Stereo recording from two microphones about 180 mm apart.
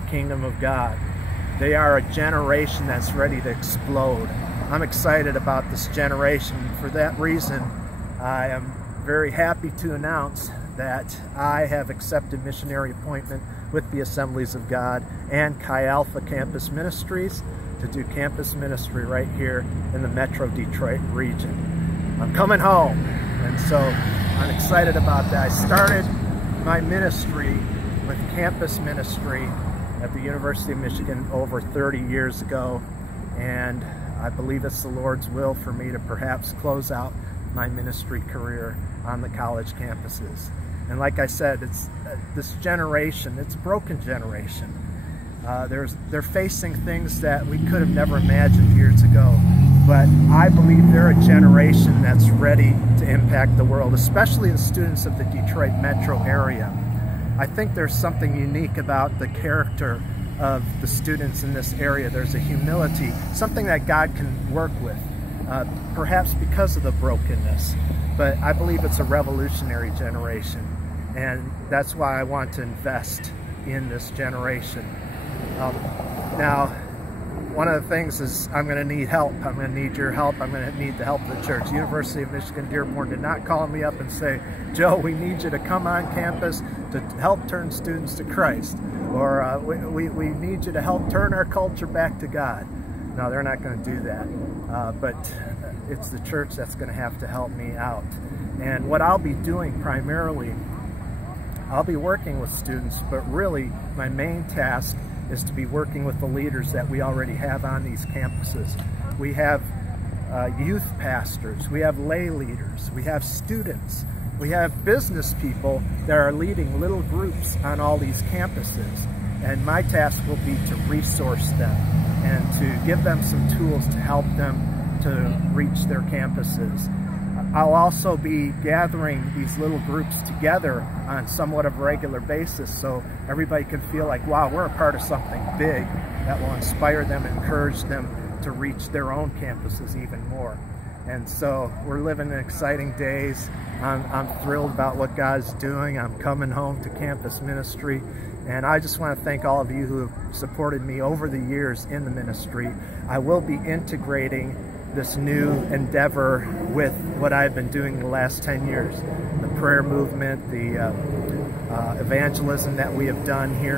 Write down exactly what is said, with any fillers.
kingdom of God. They are a generation that's ready to explode. I'm excited about this generation. For that reason, I am very happy to announce that I have accepted missionary appointment with the Assemblies of God and Chi Alpha Campus Ministries to do campus ministry right here in the Metro Detroit region. I'm coming home, and so I'm excited about that. I started my ministry with campus ministry at the University of Michigan over thirty years ago, and I believe it's the Lord's will for me to perhaps close out my ministry career on the college campuses. And like I said, it's uh, this generation, it's a broken generation. Uh, there's, they're facing things that we could have never imagined years ago. But I believe they're a generation that's ready to impact the world, especially the students of the Detroit metro area. I think there's something unique about the character of the students in this area. There's a humility, something that God can work with, uh, perhaps because of the brokenness. But I believe it's a revolutionary generation, and that's why I want to invest in this generation. Um, now, one of the things is I'm going to need help. I'm going to need your help. I'm going to need the help of the church. The University of Michigan Dearborn did not call me up and say, Joe, we need you to come on campus to help turn students to Christ, or uh, we, we, we need you to help turn our culture back to God. No, they're not going to do that. Uh, but it's the church that's going to have to help me out. And what I'll be doing primarily, I'll be working with students, but really my main task is to be working with the leaders that we already have on these campuses. We have uh, youth pastors, we have lay leaders, we have students, we have business people that are leading little groups on all these campuses. And my task will be to resource them and to give them some tools to help them to reach their campuses. I'll also be gathering these little groups together on somewhat of a regular basis so everybody can feel like, wow, we're a part of something big that will inspire them, encourage them to reach their own campuses even more. And so we're living in exciting days. I'm, I'm thrilled about what God's doing. I'm coming home to campus ministry. And I just want to thank all of you who have supported me over the years in the ministry. I will be integrating this new endeavor with what I've been doing the last ten years. The prayer movement, the uh, uh, evangelism that we have done here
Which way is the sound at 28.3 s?
Centre (ahead or behind).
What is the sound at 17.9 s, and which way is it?
Speech, 10° right (ahead or behind).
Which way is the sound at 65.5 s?
5° right (ahead or behind).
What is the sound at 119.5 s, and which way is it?
Speech, 5° right (ahead or behind).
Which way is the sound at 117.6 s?
15° right (ahead or behind).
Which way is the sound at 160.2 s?
5° right (ahead or behind).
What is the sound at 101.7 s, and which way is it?
Speech, 10° right (ahead or behind).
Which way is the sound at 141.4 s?
5° right (ahead or behind).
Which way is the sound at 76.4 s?
Centre (ahead or behind).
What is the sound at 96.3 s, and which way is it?
Speech, 10° right (ahead or behind).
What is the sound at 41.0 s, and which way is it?
Speech, 5° right (ahead or behind).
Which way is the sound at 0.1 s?
10° right (ahead or behind).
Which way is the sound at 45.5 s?
10° right (ahead or behind).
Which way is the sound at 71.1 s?
5° right (ahead or behind).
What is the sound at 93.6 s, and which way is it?
Speech, 15° right (ahead or behind).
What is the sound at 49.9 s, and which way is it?
Speech, 10° left (ahead or behind).